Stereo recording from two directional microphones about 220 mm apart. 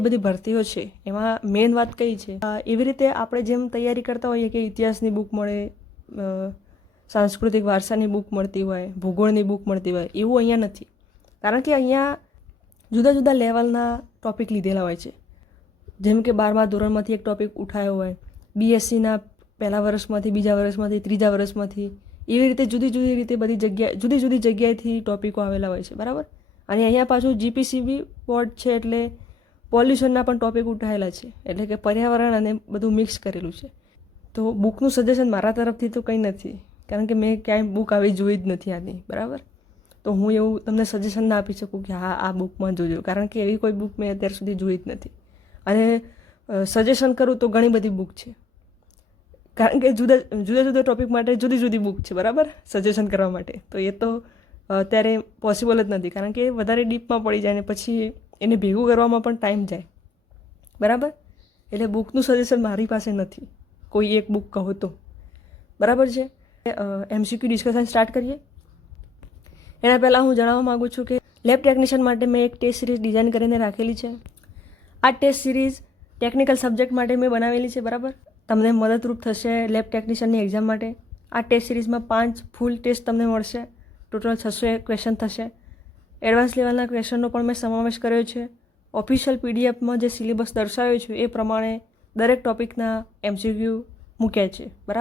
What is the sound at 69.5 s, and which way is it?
Speech, 15° left (ahead or behind).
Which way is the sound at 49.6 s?
15° left (ahead or behind).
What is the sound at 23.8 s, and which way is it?
Speech, 15° left (ahead or behind).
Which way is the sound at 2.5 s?
15° left (ahead or behind).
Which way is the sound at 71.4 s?
15° left (ahead or behind).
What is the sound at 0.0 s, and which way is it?
Speech, 15° left (ahead or behind).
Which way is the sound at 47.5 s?
20° left (ahead or behind).